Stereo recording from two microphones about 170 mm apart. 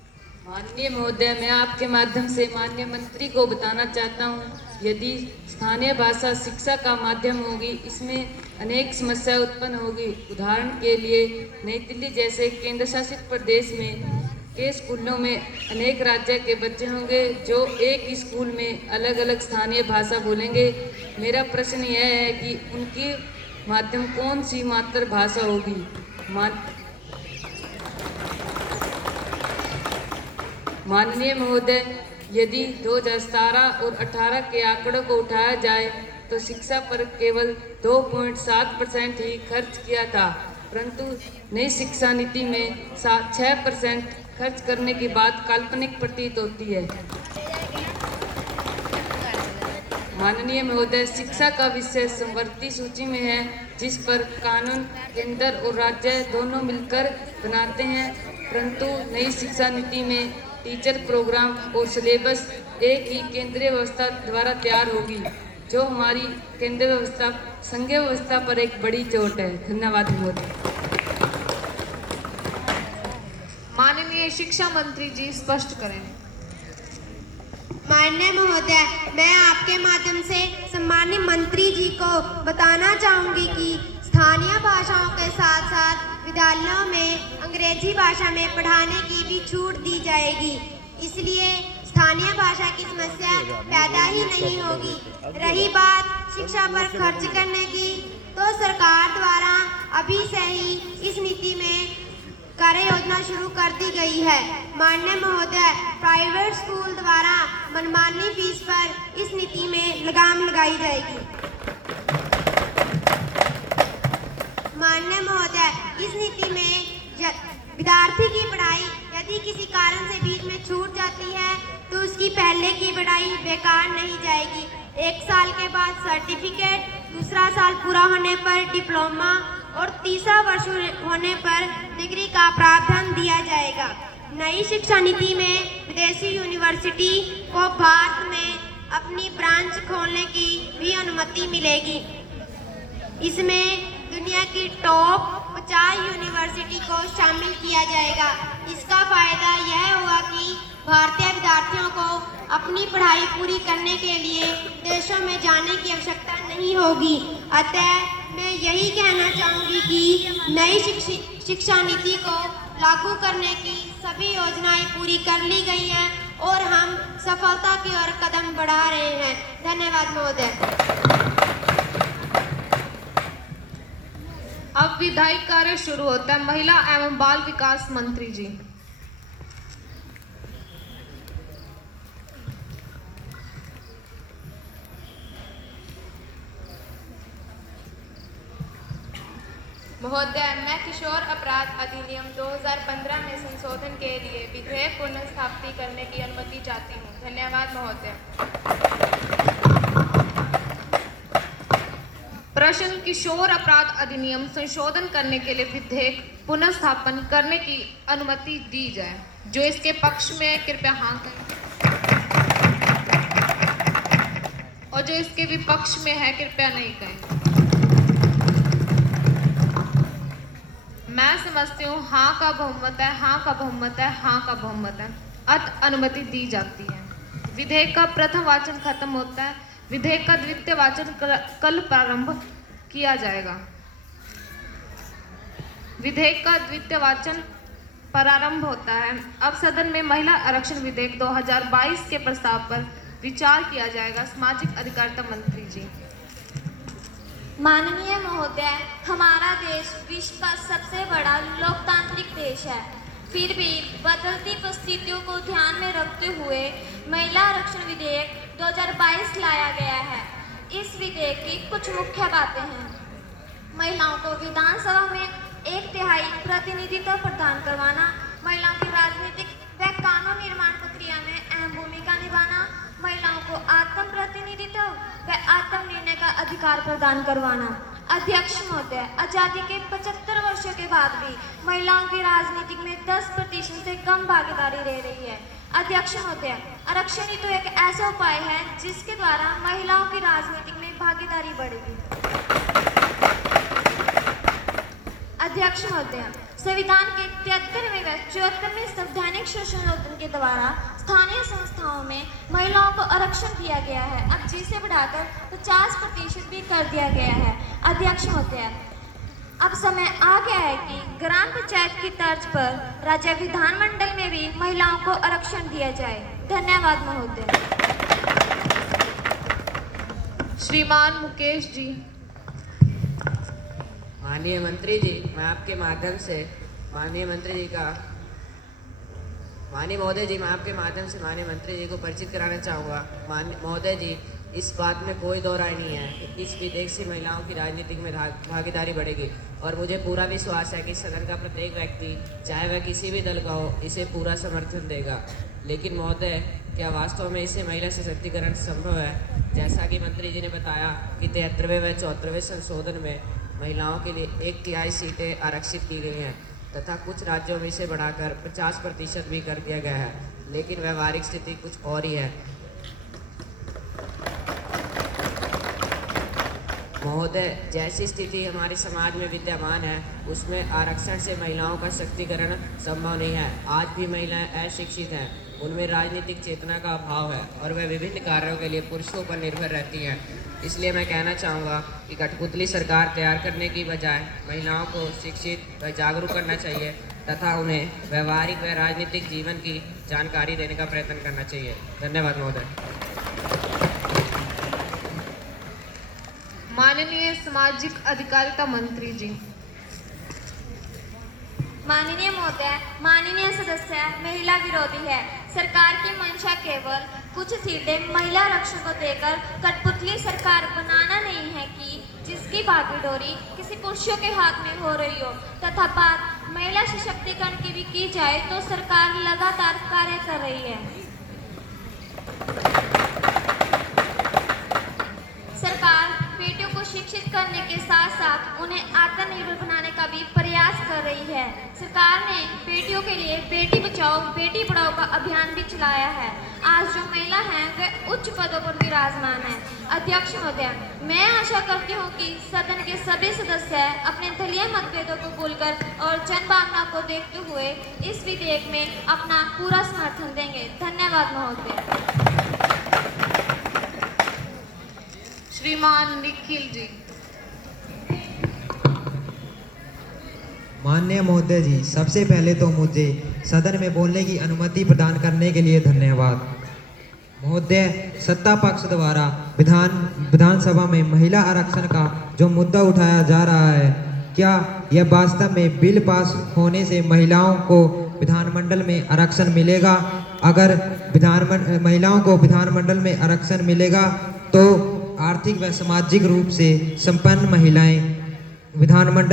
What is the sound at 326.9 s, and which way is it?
Speech, 20° right (ahead or behind).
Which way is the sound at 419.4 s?
35° right (ahead or behind).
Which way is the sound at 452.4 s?
35° right (ahead or behind).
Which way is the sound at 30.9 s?
75° right (ahead or behind).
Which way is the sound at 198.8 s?
40° right (ahead or behind).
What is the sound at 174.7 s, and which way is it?
A woman's voice, 45° right (ahead or behind).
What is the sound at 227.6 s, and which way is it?
A woman's voice, 50° right (ahead or behind).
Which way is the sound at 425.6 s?
30° right (ahead or behind).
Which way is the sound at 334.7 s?
20° right (ahead or behind).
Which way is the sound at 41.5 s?
70° right (ahead or behind).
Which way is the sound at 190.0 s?
30° right (ahead or behind).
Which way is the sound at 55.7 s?
75° right (ahead or behind).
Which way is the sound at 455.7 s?
45° right (ahead or behind).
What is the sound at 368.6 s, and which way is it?
Speech, 25° right (ahead or behind).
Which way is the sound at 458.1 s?
60° right (ahead or behind).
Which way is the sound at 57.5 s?
75° right (ahead or behind).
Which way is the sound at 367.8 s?
15° right (ahead or behind).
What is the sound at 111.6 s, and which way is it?
Music, 15° right (ahead or behind).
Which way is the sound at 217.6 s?
20° right (ahead or behind).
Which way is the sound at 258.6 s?
30° right (ahead or behind).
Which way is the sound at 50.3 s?
70° right (ahead or behind).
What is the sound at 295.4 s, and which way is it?
A woman's voice, 45° right (ahead or behind).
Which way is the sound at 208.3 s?
55° right (ahead or behind).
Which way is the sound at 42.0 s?
85° right.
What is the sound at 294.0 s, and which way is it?
Run, 40° right (ahead or behind).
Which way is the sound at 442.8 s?
30° right (ahead or behind).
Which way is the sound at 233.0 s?
50° right (ahead or behind).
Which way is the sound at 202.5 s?
45° right (ahead or behind).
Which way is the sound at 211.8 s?
50° right (ahead or behind).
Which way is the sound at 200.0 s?
40° right (ahead or behind).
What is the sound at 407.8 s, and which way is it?
A woman's voice, 10° right (ahead or behind).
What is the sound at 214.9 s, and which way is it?
A woman's voice, 50° right (ahead or behind).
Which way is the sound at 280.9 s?
45° right (ahead or behind).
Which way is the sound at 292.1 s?
35° right (ahead or behind).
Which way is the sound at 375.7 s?
20° right (ahead or behind).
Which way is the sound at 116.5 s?
15° right (ahead or behind).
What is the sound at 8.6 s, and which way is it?
A woman's voice, 90° right.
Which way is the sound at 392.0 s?
65° right (ahead or behind).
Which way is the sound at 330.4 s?
20° right (ahead or behind).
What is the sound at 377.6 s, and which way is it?
A man's voice, 55° right (ahead or behind).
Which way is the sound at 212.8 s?
50° right (ahead or behind).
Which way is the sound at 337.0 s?
25° right (ahead or behind).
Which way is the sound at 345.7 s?
25° right (ahead or behind).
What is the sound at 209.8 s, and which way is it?
A woman's voice, 50° right (ahead or behind).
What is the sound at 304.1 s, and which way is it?
Speech, 35° right (ahead or behind).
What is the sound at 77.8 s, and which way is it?
A woman's voice, 45° right (ahead or behind).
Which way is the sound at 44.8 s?
70° right (ahead or behind).